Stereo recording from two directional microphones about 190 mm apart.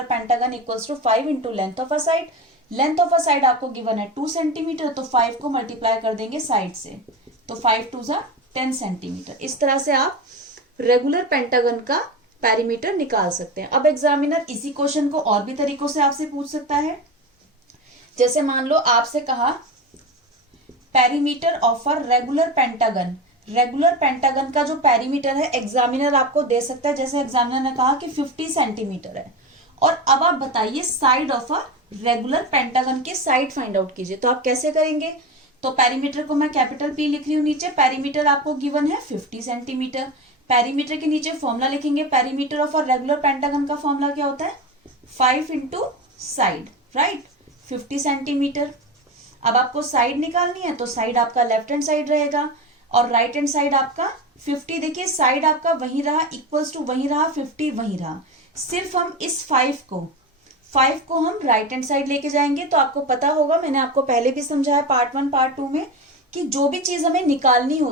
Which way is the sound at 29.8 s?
30° right (ahead or behind).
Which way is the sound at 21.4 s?
35° right (ahead or behind).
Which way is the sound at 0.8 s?
35° right (ahead or behind).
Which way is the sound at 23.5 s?
30° right (ahead or behind).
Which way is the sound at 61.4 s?
40° right (ahead or behind).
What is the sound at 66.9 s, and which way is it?
A woman's voice, 40° right (ahead or behind).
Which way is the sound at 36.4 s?
40° right (ahead or behind).